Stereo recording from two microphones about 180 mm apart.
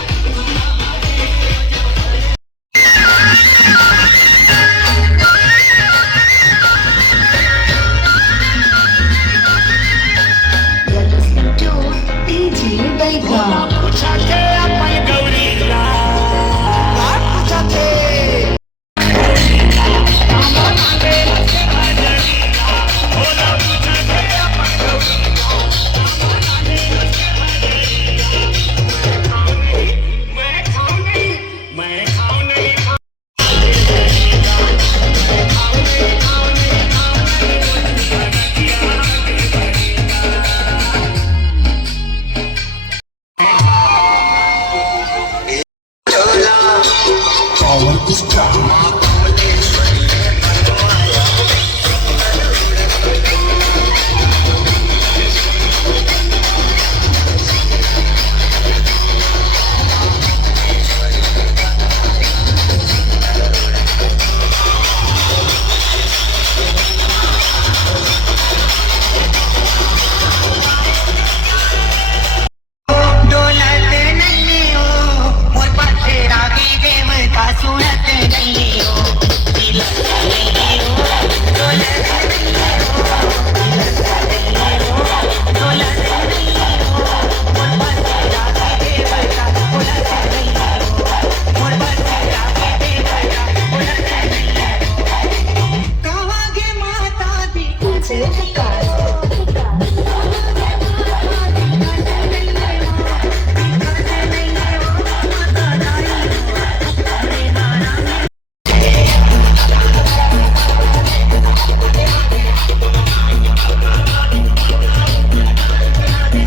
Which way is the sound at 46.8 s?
60° left (ahead or behind).